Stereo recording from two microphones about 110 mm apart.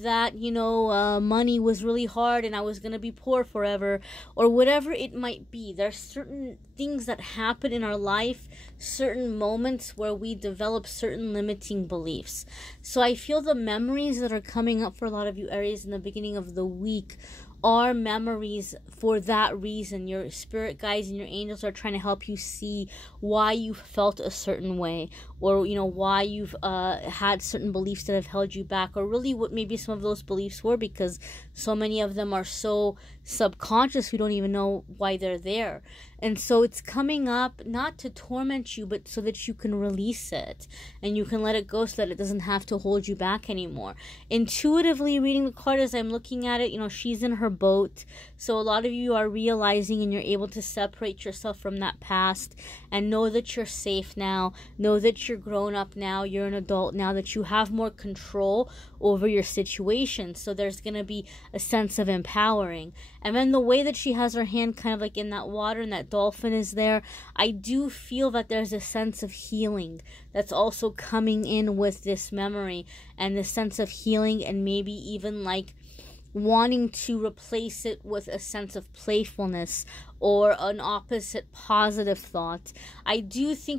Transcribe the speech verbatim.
that, you know, uh, money was really hard and I was gonna be poor forever, or whatever it might be. There are certain things that happen in our life, certain moments where we develop certain limiting beliefs. So I feel the memories that are coming up for a lot of you Aries in the beginning of the week are memories for that reason. Your spirit guides and your angels are trying to help you see why you felt a certain way, or, you know, why you've uh, had certain beliefs that have held you back, or really what maybe some of those beliefs were, because so many of them are so subconscious we don't even know why they're there. And so it's coming up not to torment you, but so that you can release it and you can let it go, so that it doesn't have to hold you back anymore. Intuitively reading the card as I'm looking at it, you know, she's in her boat. So a lot of you are realizing and you're able to separate yourself from that past and know that you're safe now. Know that you're grown up now. You're an adult now, that you have more control over your situation. So there's going to be a sense of empowering. And then the way that she has her hand kind of like in that water and that dolphin is there, I do feel that there's a sense of healing that's also coming in with this memory, and the sense of healing, and maybe even like wanting to replace it with a sense of playfulness or an opposite positive thought. I do think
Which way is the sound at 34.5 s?
15° left (ahead or behind).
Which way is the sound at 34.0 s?
30° left (ahead or behind).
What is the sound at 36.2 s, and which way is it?
Speech, 15° left (ahead or behind).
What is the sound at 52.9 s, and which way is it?
Speech, 10° left (ahead or behind).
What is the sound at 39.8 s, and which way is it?
Speech, 5° left (ahead or behind).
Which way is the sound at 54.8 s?
20° left (ahead or behind).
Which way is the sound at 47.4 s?
25° left (ahead or behind).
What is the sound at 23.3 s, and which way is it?
Speech, centre (ahead or behind).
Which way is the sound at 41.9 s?
15° left (ahead or behind).